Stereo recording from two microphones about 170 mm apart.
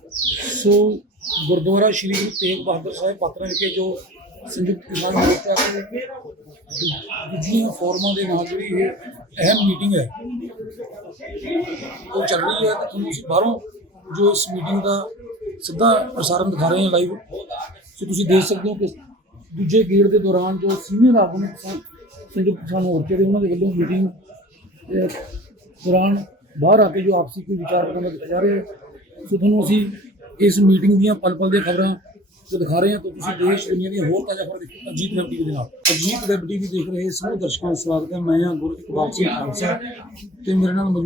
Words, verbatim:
ਸੋ ਗੁਰਦੁਆਰਾ ਸ਼੍ਰੀ ਗੁਰੂ ਤੇਗ ਬਹਾਦਰ ਸਾਹਿਬ ਪਾਤਰਾਂ ਵਿਖੇ ਜੋ ਸੰਯੁਕਤ ਕਿਸਾਨ ਮੋਰਚਾ ਦੇ ਦੂਜੀਆਂ ਫੋਰਮਾਂ ਦੇ ਨਾਲ ਜਿਹੜੀ ਇਹ ਅਹਿਮ ਮੀਟਿੰਗ ਹੈ ਉਹ ਚੱਲ ਰਹੀ ਹੈ। ਤੇ ਤੁਹਾਨੂੰ ਅਸੀਂ ਬਾਹਰੋਂ ਜੋ ਇਸ ਮੀਟਿੰਗ ਦਾ ਸਿੱਧਾ ਪ੍ਰਸਾਰਣ ਦਿਖਾ ਰਹੇ ਹਾਂ ਲਾਈਵ। ਸੋ ਤੁਸੀਂ ਦੇਖ ਸਕਦੇ ਹੋ ਕਿ ਦੂਜੇ ਗੇੜ ਦੇ ਦੌਰਾਨ ਜੋ ਸੀਨੀਅਰ ਆਗੂ ਨੇ ਸੰਯੁਕਤ ਕਿਸਾਨ ਮੋਰਚੇ ਦੇ ਉਹਨਾਂ ਦੇ ਵੱਲੋਂ ਮੀਟਿੰਗ ਦੌਰਾਨ ਬਾਹਰ ਆ ਕੇ ਜੋ ਆਪਸੀ ਕੋਈ ਵਿਚਾਰ ਵਟਾਂਦਰਾ ਕੀਤਾ ਜਾ ਰਿਹਾ ਹੈ। ਸੋ ਤੁਹਾਨੂੰ ਅਸੀਂ ਇਸ ਮੀਟਿੰਗ ਦੀਆਂ ਪਲ ਪਲ ਦੀਆਂ ਖਬਰਾਂ ਜੋ ਦਿਖਾ ਰਹੇ ਹਾਂ। ਤਾਂ ਤੁਸੀਂ ਦੇਸ਼ ਦੁਨੀਆ ਦੀਆਂ ਹੋਰ ਤਾਜ਼ਾ ਖਬਰਾਂ ਦੇਖੋ ਅਜੀਤ ਵੈਬ ਟੀਵੀ ਦੇ ਨਾਲ। ਅਜੀਤ ਵੈਬ ਟੀਵੀ ਦੇਖ ਰਹੇ ਸਾਰੇ ਦਰਸ਼ਕਾਂ ਦਾ ਸਵਾਗਤ ਹੈ। ਮੈਂ ਹਾਂ ਗੁਰੂ ਇਕਬਾਲ ਸਿੰਘ ਖਾਲਸਾ ਤੇ ਮੇਰੇ ਨਾਲ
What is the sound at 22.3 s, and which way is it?
Speech, 60° right (ahead or behind).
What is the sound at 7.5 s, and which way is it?
Speech, 60° right (ahead or behind).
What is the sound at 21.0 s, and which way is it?
Speech, 60° right (ahead or behind).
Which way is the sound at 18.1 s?
35° right (ahead or behind).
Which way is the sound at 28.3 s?
65° right (ahead or behind).